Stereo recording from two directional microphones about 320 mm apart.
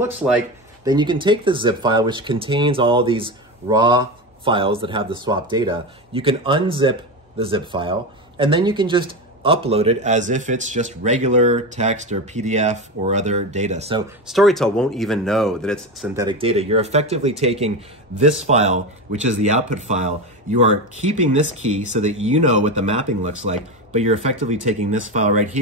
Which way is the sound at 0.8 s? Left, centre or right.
Centre.